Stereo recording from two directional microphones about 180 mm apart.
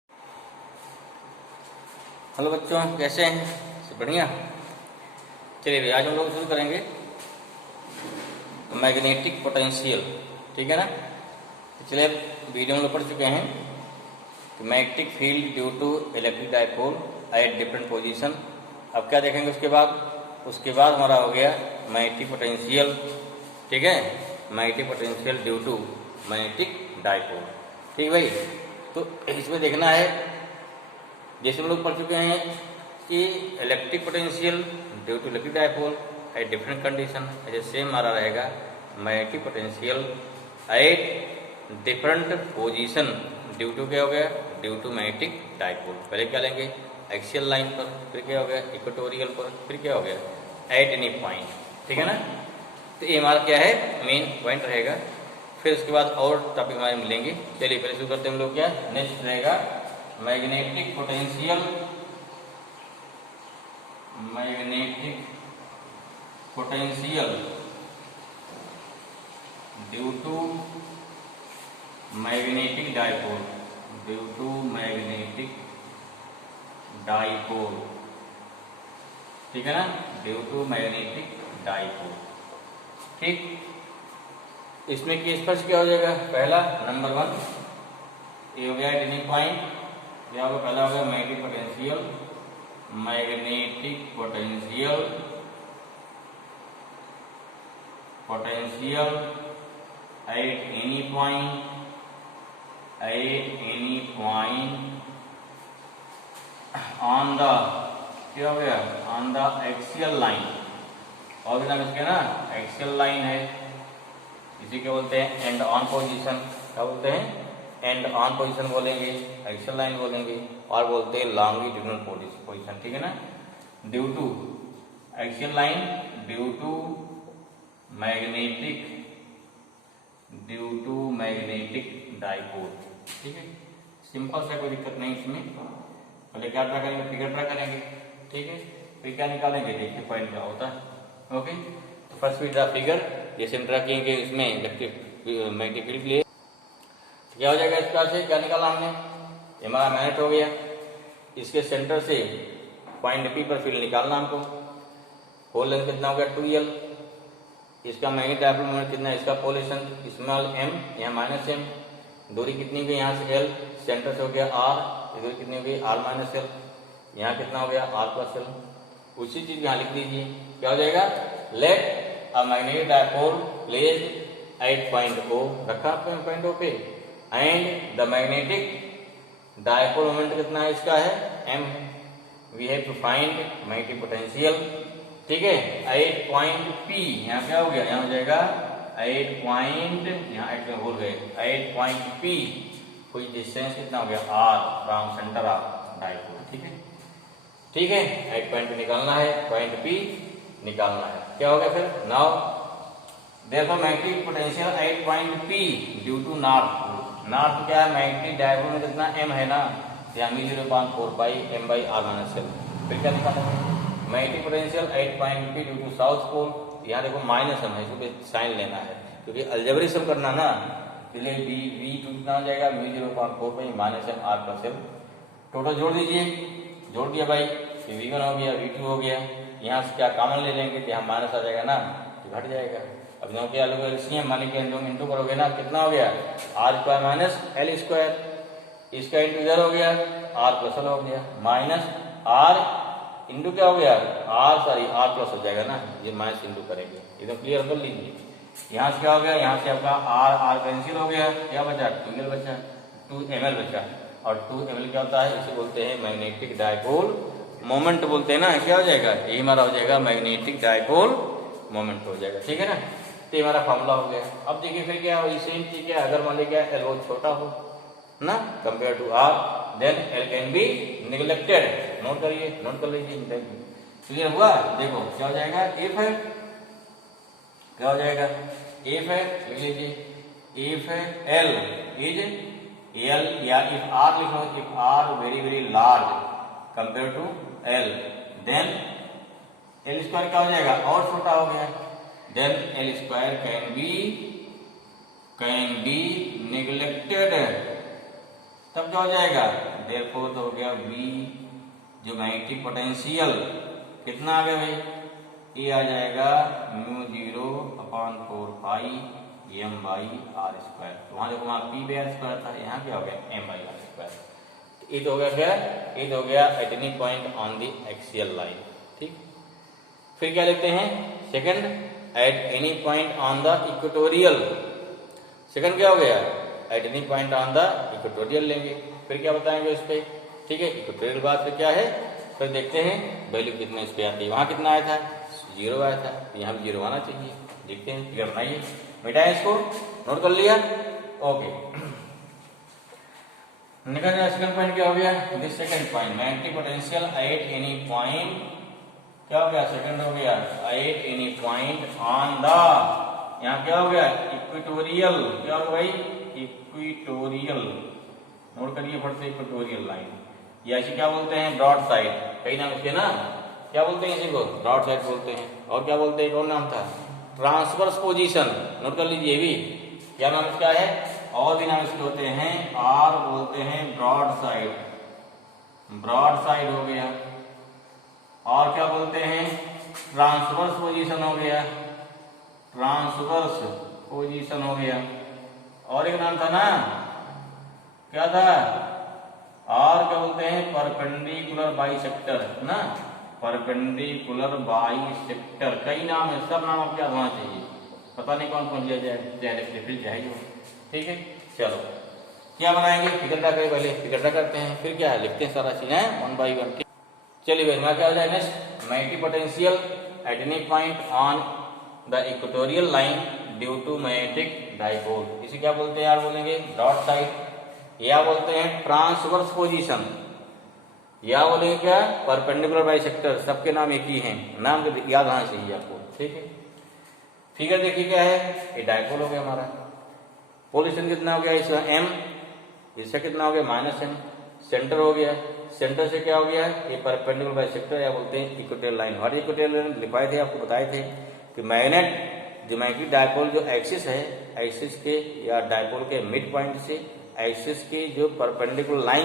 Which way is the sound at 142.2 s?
20° right (ahead or behind).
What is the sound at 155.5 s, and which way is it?
A man's voice, 15° right (ahead or behind).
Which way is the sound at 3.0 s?
Centre (ahead or behind).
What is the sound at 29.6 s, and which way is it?
Speech, 20° right (ahead or behind).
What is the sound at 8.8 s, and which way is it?
A man's voice, 20° left (ahead or behind).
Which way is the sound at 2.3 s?
20° right (ahead or behind).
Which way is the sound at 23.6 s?
Centre (ahead or behind).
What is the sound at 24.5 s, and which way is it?
A man's voice, 10° right (ahead or behind).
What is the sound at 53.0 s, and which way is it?
A man's voice, 5° right (ahead or behind).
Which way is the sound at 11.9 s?
20° left (ahead or behind).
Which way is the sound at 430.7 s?
10° right (ahead or behind).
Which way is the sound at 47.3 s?
Centre (ahead or behind).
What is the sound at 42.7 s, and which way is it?
A man's voice, 5° right (ahead or behind).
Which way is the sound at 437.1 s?
15° right (ahead or behind).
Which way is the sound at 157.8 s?
20° right (ahead or behind).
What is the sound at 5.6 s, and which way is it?
A man's voice, 5° left (ahead or behind).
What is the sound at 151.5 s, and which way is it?
A man's voice, 15° right (ahead or behind).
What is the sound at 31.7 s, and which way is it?
A man's voice, 15° right (ahead or behind).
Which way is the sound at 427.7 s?
20° right (ahead or behind).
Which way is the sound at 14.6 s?
20° left (ahead or behind).